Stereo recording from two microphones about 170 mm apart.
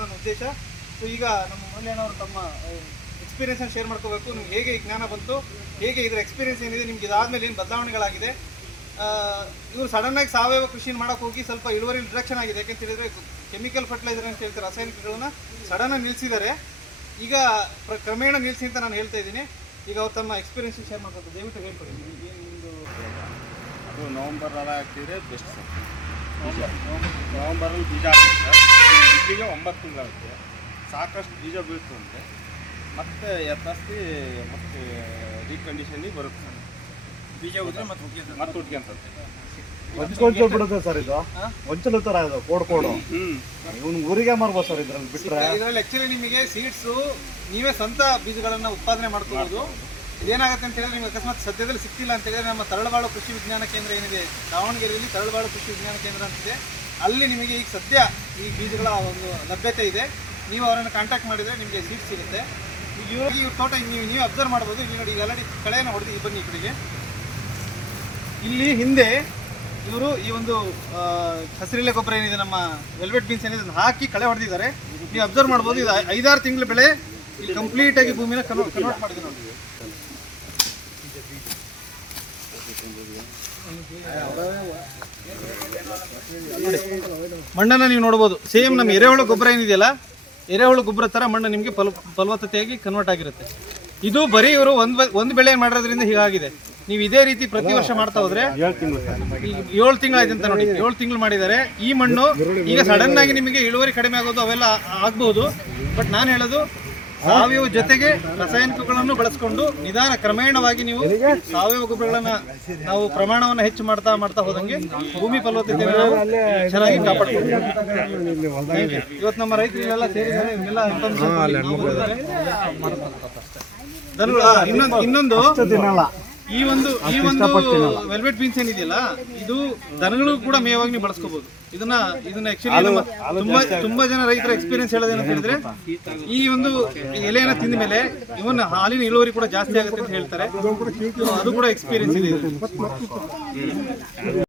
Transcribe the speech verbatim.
ನನ್ನ ಉದ್ದೇಶ. ಸೊ ಈಗ ನಮ್ಮ ಮುರಳಿಯಣ್ಣವರು ತಮ್ಮ ಎಕ್ಸ್ಪೀರಿಯನ್ಸನ್ನು ಶೇರ್ ಮಾಡ್ಕೋಬೇಕು. ನಿಮ್ಗೆ ಹೇಗೆ ಜ್ಞಾನ ಬಂತು, ಹೇಗೆ ಇದರ ಎಕ್ಸ್ಪೀರಿಯನ್ಸ್ ಏನಿದೆ, ನಿಮ್ಗೆ ಇದಾದಮೇಲೆ ಏನು ಬದಲಾವಣೆಗಳಾಗಿದೆ. ಇವರು ಸಡನ್ನಾಗಿ ಸಾವಯವ ಕೃಷಿ ಮಾಡೋಕ್ಕೆ ಹೋಗಿ ಸ್ವಲ್ಪ ಇಳುವರಿ ರಿಡಕ್ಷನ್ ಆಗಿದೆ. ಯಾಕೆಂತ ಹೇಳಿದರೆ ಕೆಮಿಕಲ್ ಫರ್ಟಿಲೈಸರ್ ಅಂತ ಹೇಳ್ತಾರೆ, ರಾಸಾಯನಿಕಗಳನ್ನ ಸಡನ್ನಾಗಿ ನಿಲ್ಲಿಸಿದ್ದಾರೆ. ಈಗ ಪ್ರ ಕ್ರಮೇಣ ನಿಲ್ಲಿಸಿ ಅಂತ ನಾನು ಹೇಳ್ತಾ ಇದ್ದೀನಿ. ಈಗ ಅವ್ರು ತಮ್ಮ ಎಕ್ಸ್ಪೀರಿಯನ್ಸ್ ಶೇರ್ ಮಾಡ್ಕೊತಾರೆ, ದಯವಿಟ್ಟು ಹೇಳ್ಕೊಡಿ. ನಿಮ್ಮದು ಅದು ನವಂಬರಲ್ಲಿ ಹಾಕ್ತಿದ್ರೆ ಬೆಸ್ಟ್ ಸರ್. ನವಂಬರಲ್ಲಿ ಬೀಜ ಹಾಕ್ತೀವಿ ಸರ್, ಇಲ್ಲಿಗೆ ಒಂಬತ್ತು ತಿಂಗಳಾಗುತ್ತೆ. ಸಾಕಷ್ಟು ಬೀಜ ಬೀಳ್ತು ಅಂದರೆ ಮತ್ತೆ ಎತ್ತಸ್ತಿ ಮತ್ತೆ ರೀಕಂಡೀಷನಿಗೆ ಬರುತ್ತೆ ಸರ್. ಬೀಜ ಉದ್ರೆ ಮತ್ತೆ ಹುಟ್ಟಿ ಮತ್ತೆ ಹುಟ್ಕೊಂತಂತೆ ಒಂಚೊಂಚು ಬಿಡುತ್ತೆ ಸರ್. ಇದು ಒಂಚಲು ಥರ ಇದು ಕೋಡ್ ಕೋಡು ಇವನು ಊರಿಗೆ ಮಾರ್ಬೋದು ಸರ್. ಇದರಲ್ಲಿ ಬಿಟ್ಟರೆ ಇದರಲ್ಲಿ ಆ್ಯಕ್ಚುಲಿ ನಿಮಗೆ ಸೀಡ್ಸು ನೀವೇ ಸ್ವಂತ ಬೀಜಗಳನ್ನು ಉತ್ಪಾದನೆ ಮಾಡ್ಕೋಬೋದು. ಇದೇನಾಗುತ್ತೆ ಅಂತ ಹೇಳಿದ್ರೆ ನಿಮ್ಗೆ ಅಕಸ್ಮಾತ್ ಸದ್ಯದಲ್ಲಿ ಸಿಕ್ತಿಲ್ಲ ಅಂತ ಹೇಳಿದ್ರೆ ನಮ್ಮ ತರಳಬಾಳು ಕೃಷಿ ವಿಜ್ಞಾನ ಕೇಂದ್ರ ಏನಿದೆ ದಾವಣಗೆರೆಯಲ್ಲಿ, ತರಳಬಾಳು ಕೃಷಿ ವಿಜ್ಞಾನ ಕೇಂದ್ರ ಅಂತಿದೆ, ಅಲ್ಲಿ ನಿಮಗೆ ಈಗ ಸದ್ಯ ಈ ಬೀಜಗಳ ಒಂದು ಲಭ್ಯತೆ ಇದೆ. ನೀವು ಅವರನ್ನು ಕಾಂಟ್ಯಾಕ್ಟ್ ಮಾಡಿದರೆ ನಿಮಗೆ ಸೀಡ್ಸ್ ಸಿಗುತ್ತೆ. ಈಗ ಇವಾಗ ಈ ತೋಟ ನೀವು ನೀವು ಅಬ್ಸರ್ವ್ ಮಾಡ್ಬೋದು. ಇಲ್ಲಿ ನೋಡಿ, ಈಗ ಆಲ್ರೆಡಿ ಕಳೆಯನ್ನು ಹೊಡೆದು ಬನ್ನಿ ಈ ಕಡೆಗೆ. ಇಲ್ಲಿ ಹಿಂದೆ ಇವರು ಈ ಒಂದು ಹಸಿರೆಲೆ ಗೊಬ್ಬರ ಏನಿದೆ, ನಮ್ಮ ವೆಲ್ವೆಟ್ ಬೀನ್ಸ್ ಏನಿದೆ, ಅದನ್ನು ಹಾಕಿ ಕಳೆ ಹೊಡೆದಿದ್ದಾರೆ. ನೀವು ಅಬ್ಸರ್ವ್ ಮಾಡ್ಬೋದು. ಇದು ಐದಾರು ತಿಂಗಳ ಬೆಳೆ ಇಲ್ಲಿ ಕಂಪ್ಲೀಟಾಗಿ ಭೂಮಿನ ಕನ್ವರ್ಟ್ ಕನ್ವರ್ಟ್ ಮಾಡಿದೆ ನೋಡಿ. ಮಣ್ಣನ್ನು ನೀವು ನೋಡ್ಬೋದು. ಸೇಮ್ ನಮ್ಮ ಎರೆಹುಳು ಗೊಬ್ಬರ ಏನಿದೆಯಲ್ಲ, ಎರೆಹುಳು ಗೊಬ್ಬರ ಥರ ಮಣ್ಣು ನಿಮಗೆ ಫಲ ಫಲವತ್ತತೆಯಾಗಿ ಕನ್ವರ್ಟ್ ಆಗಿರುತ್ತೆ. ಇದು ಬರೀ ಇವರು ಒಂದು ಒಂದು ಬೆಳೆ ಮಾಡೋದ್ರಿಂದ ಹೀಗಾಗಿದೆ. ನೀವು ಇದೇ ರೀತಿ ಪ್ರತಿ ವರ್ಷ ಮಾಡ್ತಾ ಹೋದ್ರೆ ಈಗ ಏಳು ತಿಂಗಳಾಯ್ತು ಅಂತ ನೋಡಿ, ಏಳು ತಿಂಗಳು ಮಾಡಿದ್ದಾರೆ. ಈ ಮಣ್ಣು ಈಗ ಸಡನ್ ಆಗಿ ನಿಮಗೆ ಇಳುವರಿ ಕಡಿಮೆ ಆಗೋದು ಅವೆಲ್ಲ ಆಗ್ಬಹುದು. ಬಟ್ ನಾನು ಹೇಳೋದು ಸಾವಯವ ಜೊತೆಗೆ ರಾಸಾಯನಿಕಗಳನ್ನು ಬಳಸ್ಕೊಂಡು ನಿಧಾನ ಕ್ರಮೇಣವಾಗಿ ನೀವು ಸಾವಯವ ಗೊಬ್ಬರಗಳನ್ನ ನಾವು ಪ್ರಮಾಣವನ್ನು ಹೆಚ್ಚು ಮಾಡ್ತಾ ಮಾಡ್ತಾ ಹೋದಂಗೆ ಭೂಮಿ ಫಲವತ್ತತೆ ಚೆನ್ನಾಗಿ ಕಾಪಾಡ್ತೀವಿ. ಇವತ್ತು ನಮ್ಮ ರೈತರಿಗೆಲ್ಲ ಸೇರಿದ್ದಾರೆ. ಇನ್ನೊಂದು ಇನ್ನೊಂದು ಈ ಒಂದು ಈ ಒಂದು ವೆಲ್ವೆಟ್ ಬೀನ್ಸ್ ಏನಿದೆಯಲ್ಲ, ಇದು ದನಗಳು ಕೂಡ ಮೇವಾಗಿ ನೀವು ಬಳಸ್ಕೋಬಹುದು. ಇದನ್ನ ಇದನ್ನ ಆಕ್ಚುಲಿ ತುಂಬಾ ತುಂಬಾ ಜನ ರೈತರ ಎಕ್ಸ್ಪೀರಿಯನ್ಸ್ ಹೇಳೋದೇನಂತ ಹೇಳಿದ್ರೆ, ಈ ಒಂದು ಎಲೆಯನ್ನ ತಿಂದ ಮೇಲೆ ಇವನ್ ಹಾಲಿನ ಇಳುವರಿ ಕೂಡ ಜಾಸ್ತಿ ಆಗುತ್ತೆ ಅಂತ ಹೇಳ್ತಾರೆ. ಅದು ಕೂಡ ಎಕ್ಸ್ಪೀರಿಯನ್ಸ್ ಇದೆ.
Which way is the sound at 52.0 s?
15° left (ahead or behind).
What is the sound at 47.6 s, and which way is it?
Speech, 15° left (ahead or behind).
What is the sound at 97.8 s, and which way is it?
Speech, 5° left (ahead or behind).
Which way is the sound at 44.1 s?
20° right (ahead or behind).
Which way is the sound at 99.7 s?
5° left (ahead or behind).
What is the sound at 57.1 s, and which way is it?
Speech, 15° left (ahead or behind).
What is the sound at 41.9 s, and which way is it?
Speech, 20° right (ahead or behind).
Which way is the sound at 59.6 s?
15° left (ahead or behind).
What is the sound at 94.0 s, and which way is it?
Speech, 5° left (ahead or behind).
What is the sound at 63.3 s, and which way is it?
Speech, 15° left (ahead or behind).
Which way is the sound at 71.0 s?
5° right (ahead or behind).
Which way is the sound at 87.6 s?
Centre (ahead or behind).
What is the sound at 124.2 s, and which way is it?
Speech, 15° left (ahead or behind).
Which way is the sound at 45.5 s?
15° left (ahead or behind).